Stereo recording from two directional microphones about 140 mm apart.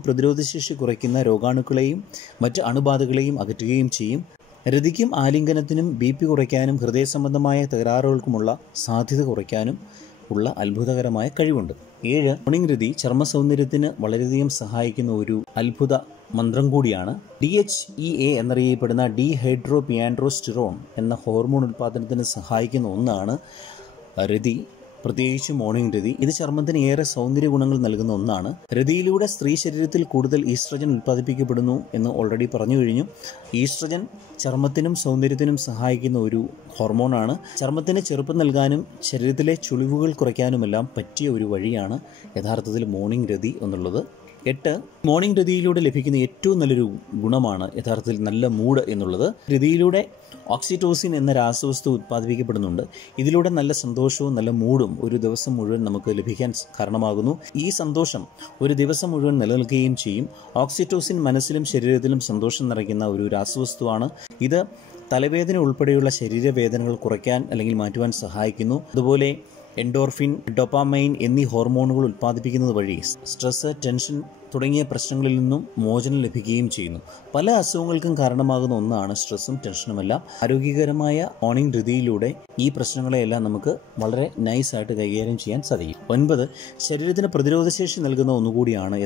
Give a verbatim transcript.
പ്രതിരോധശേഷി കുറയ്ക്കുന്ന രോഗാണുക്കളെയും മറ്റ് അണുബാധകളെയും അകറ്റുകയും ചെയ്യും. രതിക്കും ആലിംഗനത്തിനും ബി പി കുറയ്ക്കാനും ഹൃദയ സംബന്ധമായ തകരാറുകൾക്കുമുള്ള സാധ്യത കുറയ്ക്കാനും ഉള്ള അത്ഭുതകരമായ കഴിവുണ്ട്. ഏഴ് മോർണിംഗ് രതി ചർമ്മ സൗന്ദര്യത്തിന് വളരെയധികം സഹായിക്കുന്ന ഒരു അത്ഭുത മന്ത്രം കൂടിയാണ്. ഡി എച്ച് ഇ എ എന്നറിയപ്പെടുന്ന ഡി ഹൈഡ്രോ പിയാൻഡ്രോസ്റ്റിറോൺ എന്ന ഹോർമോൺ ഉൽപ്പാദനത്തിന് സഹായിക്കുന്ന ഒന്നാണ് രതി, പ്രത്യേകിച്ച് മോർണിംഗ് രതി. ഇത് ചർമ്മത്തിന് ഏറെ സൗന്ദര്യ ഗുണങ്ങൾ നൽകുന്ന ഒന്നാണ്. രതിയിലൂടെ സ്ത്രീ ശരീരത്തിൽ കൂടുതൽ ഈസ്ട്രജൻ ഉൽപ്പാദിപ്പിക്കപ്പെടുന്നു എന്ന് ഓൾറെഡി പറഞ്ഞു കഴിഞ്ഞു. ഈസ്ട്രജൻ ചർമ്മത്തിനും സൗന്ദര്യത്തിനും സഹായിക്കുന്ന ഒരു ഹോർമോണാണ്. ചർമ്മത്തിന് ചെറുപ്പം നൽകാനും ശരീരത്തിലെ ചുളിവുകൾ കുറയ്ക്കാനുമെല്ലാം പറ്റിയ ഒരു വഴിയാണ് യഥാർത്ഥത്തിൽ മോർണിംഗ് രതി എന്നുള്ളത്. എട്ട് മോർണിംഗ് രതിയിലൂടെ ലഭിക്കുന്ന ഏറ്റവും നല്ലൊരു ഗുണമാണ് യഥാർത്ഥത്തിൽ നല്ല മൂഡ് എന്നുള്ളത്. രതിയിലൂടെ ഓക്സിറ്റോസിൻ എന്ന രാസവസ്തു ഉത്പാദിപ്പിക്കപ്പെടുന്നുണ്ട്. ഇതിലൂടെ നല്ല സന്തോഷവും നല്ല മൂഡും ഒരു ദിവസം മുഴുവൻ നമുക്ക് ലഭിക്കാൻ കാരണമാകുന്നു. ഈ സന്തോഷം ഒരു ദിവസം മുഴുവൻ നിലനിൽക്കുകയും ചെയ്യും. ഓക്സിറ്റോസിൻ മനസ്സിലും ശരീരത്തിലും സന്തോഷം നിറയ്ക്കുന്ന ഒരു രാസവസ്തുവാണ്. ഇത് തലവേദന ഉൾപ്പെടെയുള്ള ശരീരവേദനകൾ കുറയ്ക്കാൻ അല്ലെങ്കിൽ മാറ്റുവാൻ സഹായിക്കുന്നു. അതുപോലെ എൻഡോർഫിൻ, ഡോപ്പാമൈൻ എന്നീ ഹോർമോണുകൾ ഉൽപ്പാദിപ്പിക്കുന്നത് വഴി സ്ട്രെസ്, ടെൻഷൻ തുടങ്ങിയ പ്രശ്നങ്ങളിൽ നിന്നും മോചനം ലഭിക്കുകയും ചെയ്യുന്നു. പല അസുഖങ്ങൾക്കും കാരണമാകുന്ന ഒന്നാണ് സ്ട്രെസ്സും ടെൻഷനുമെല്ലാം. ആരോഗ്യകരമായ മോർണിംഗ് രതിയിലൂടെ ഈ പ്രശ്നങ്ങളെയെല്ലാം നമുക്ക് വളരെ നൈസായിട്ട് കൈകാര്യം ചെയ്യാൻ സാധിക്കും. ഒൻപത് ശരീരത്തിന് പ്രതിരോധശേഷി നൽകുന്ന ഒന്നുകൂടിയാണ്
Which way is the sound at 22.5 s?
35° left (ahead or behind).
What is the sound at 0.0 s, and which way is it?
Speech, 35° left (ahead or behind).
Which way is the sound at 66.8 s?
35° left (ahead or behind).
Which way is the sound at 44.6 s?
30° left (ahead or behind).